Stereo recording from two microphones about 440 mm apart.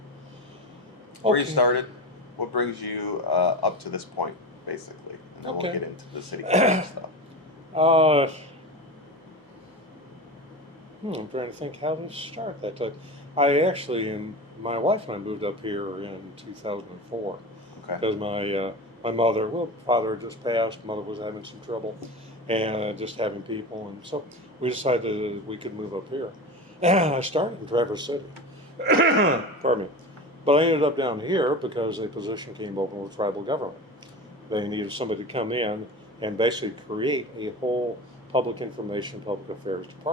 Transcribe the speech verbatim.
Where okay. you started, what brings you uh, up to this point, basically, and then okay. we'll get into the city council stuff. Uh, hmm, I'm trying to think how to start that. Like, I actually, in, my wife and I moved up here in two thousand four. Okay. Because my uh, my mother, well, father had just passed, mother was having some trouble, and just having people, and so we decided that we could move up here. And I started in Traverse City. Pardon me. But I ended up down here because a position came open with tribal government. They needed somebody to come in and basically create a whole public information, public affairs department.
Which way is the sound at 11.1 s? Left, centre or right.
Centre.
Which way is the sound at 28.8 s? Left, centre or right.
Right.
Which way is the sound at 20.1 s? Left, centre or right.
Centre.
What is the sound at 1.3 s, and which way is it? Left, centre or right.
Speech, left.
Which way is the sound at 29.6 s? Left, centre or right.
Centre.